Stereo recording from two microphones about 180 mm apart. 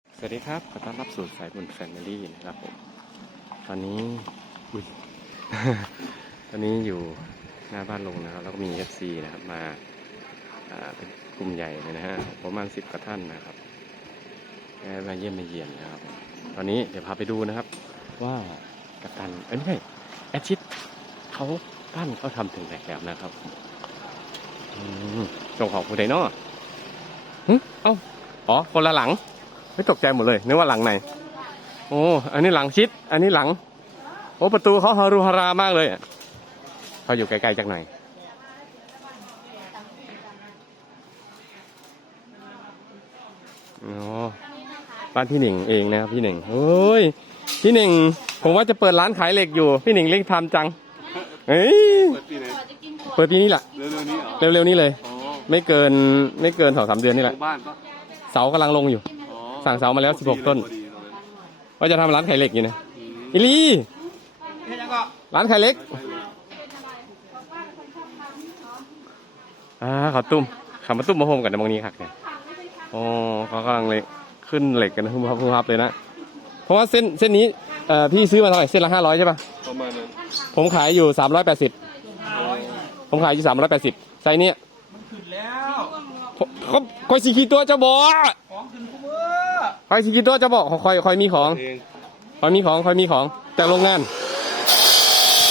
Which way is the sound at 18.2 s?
30° left (ahead or behind).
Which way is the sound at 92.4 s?
30° left (ahead or behind).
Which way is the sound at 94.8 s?
25° left (ahead or behind).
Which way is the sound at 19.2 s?
10° right (ahead or behind).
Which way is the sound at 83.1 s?
25° left (ahead or behind).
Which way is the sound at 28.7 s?
5° left (ahead or behind).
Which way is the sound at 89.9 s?
20° left (ahead or behind).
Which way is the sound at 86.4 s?
35° left (ahead or behind).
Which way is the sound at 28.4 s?
25° left (ahead or behind).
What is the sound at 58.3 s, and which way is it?
Speech, 25° left (ahead or behind).